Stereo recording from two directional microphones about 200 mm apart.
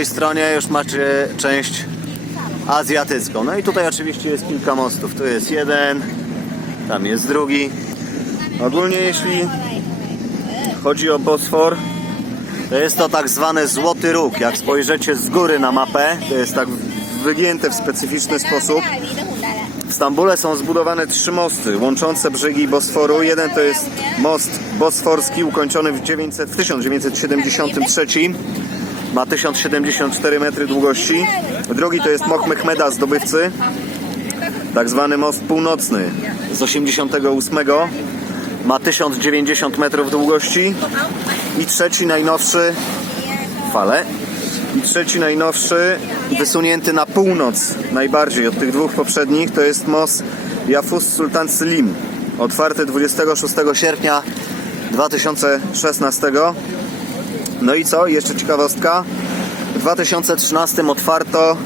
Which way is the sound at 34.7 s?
10° right (ahead or behind).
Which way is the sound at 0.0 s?
Centre (ahead or behind).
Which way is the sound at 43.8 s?
10° right (ahead or behind).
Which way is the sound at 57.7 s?
15° right (ahead or behind).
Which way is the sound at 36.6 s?
30° right (ahead or behind).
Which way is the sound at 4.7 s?
Centre (ahead or behind).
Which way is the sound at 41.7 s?
15° right (ahead or behind).